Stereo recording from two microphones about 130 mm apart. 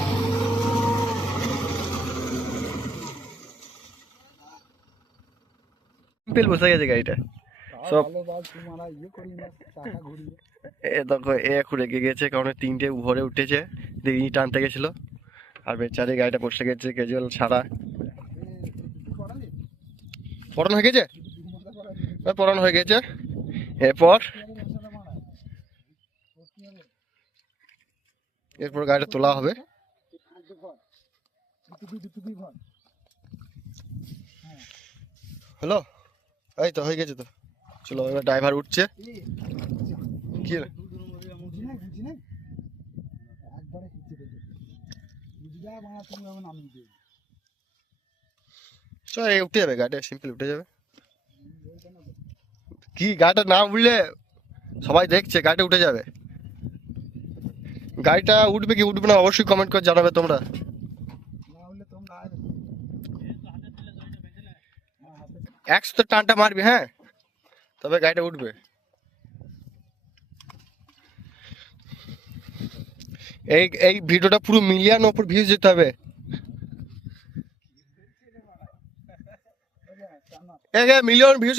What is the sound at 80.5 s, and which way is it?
A man's voice, centre (ahead or behind).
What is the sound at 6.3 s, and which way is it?
Speech, 15° left (ahead or behind).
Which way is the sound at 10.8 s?
15° left (ahead or behind).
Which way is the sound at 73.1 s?
5° right (ahead or behind).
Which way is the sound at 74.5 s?
5° right (ahead or behind).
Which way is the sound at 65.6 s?
5° left (ahead or behind).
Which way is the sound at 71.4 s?
5° left (ahead or behind).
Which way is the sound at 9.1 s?
40° left (ahead or behind).